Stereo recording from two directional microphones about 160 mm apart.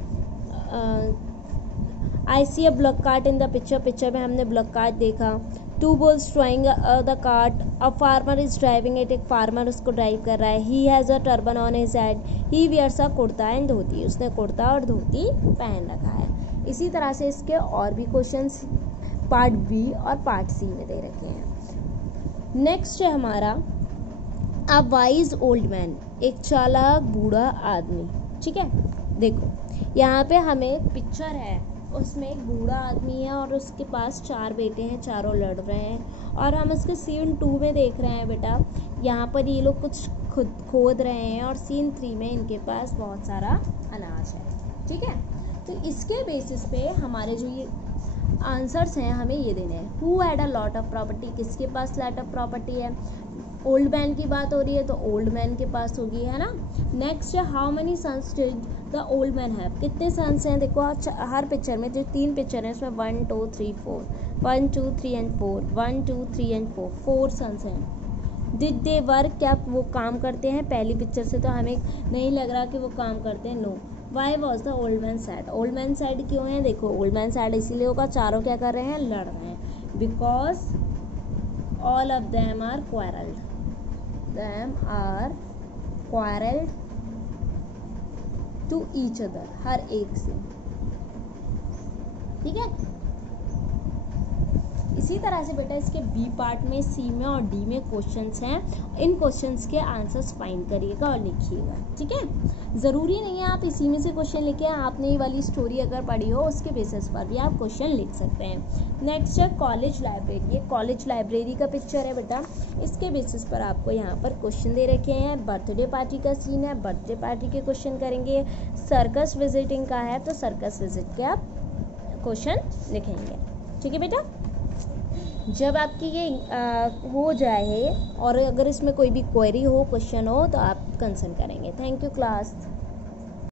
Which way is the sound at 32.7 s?
20° left (ahead or behind).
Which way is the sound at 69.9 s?
10° left (ahead or behind).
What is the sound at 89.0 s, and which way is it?
A woman's voice, 20° left (ahead or behind).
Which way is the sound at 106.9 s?
30° left (ahead or behind).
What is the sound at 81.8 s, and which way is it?
A woman's voice, 40° left (ahead or behind).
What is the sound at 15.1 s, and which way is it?
A woman's voice, 30° left (ahead or behind).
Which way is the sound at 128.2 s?
30° left (ahead or behind).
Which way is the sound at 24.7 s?
60° left (ahead or behind).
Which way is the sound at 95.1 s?
15° left (ahead or behind).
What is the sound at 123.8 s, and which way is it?
Speech, 30° left (ahead or behind).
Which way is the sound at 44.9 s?
20° left (ahead or behind).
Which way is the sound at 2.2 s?
40° left (ahead or behind).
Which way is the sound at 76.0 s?
45° left (ahead or behind).